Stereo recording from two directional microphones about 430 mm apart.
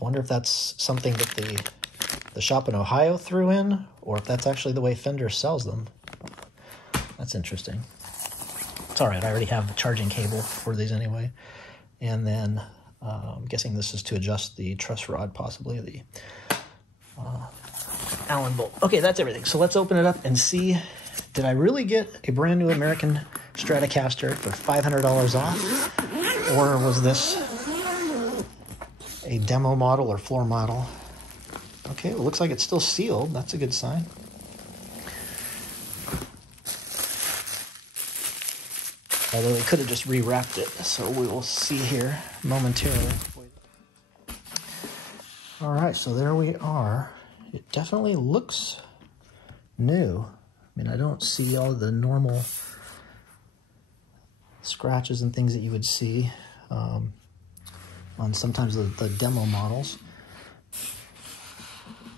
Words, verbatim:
I wonder if that's something that the, the shop in Ohio threw in, or if that's actually the way Fender sells them. That's interesting. It's all right, I already have the charging cable for these anyway. And then uh, I'm guessing this is to adjust the truss rod, possibly, the uh, Allen bolt. Okay, that's everything. So let's open it up and see, did I really get a brand new American Stratocaster for five hundred dollars off? Or was this a demo model or floor model? Okay, well, it looks like it's still sealed. That's a good sign. Although they could have just rewrapped it, so we will see here momentarily. All right, so there we are. It definitely looks new. I mean, I don't see all the normal scratches and things that you would see um, on sometimes the, the demo models.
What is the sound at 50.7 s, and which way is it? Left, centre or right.
Speech, centre.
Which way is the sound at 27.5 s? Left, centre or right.
Right.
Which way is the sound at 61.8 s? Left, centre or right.
Centre.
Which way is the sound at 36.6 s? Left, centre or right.
Centre.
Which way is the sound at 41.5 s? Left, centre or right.
Centre.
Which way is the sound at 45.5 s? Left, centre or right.
Centre.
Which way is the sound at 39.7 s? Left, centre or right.
Centre.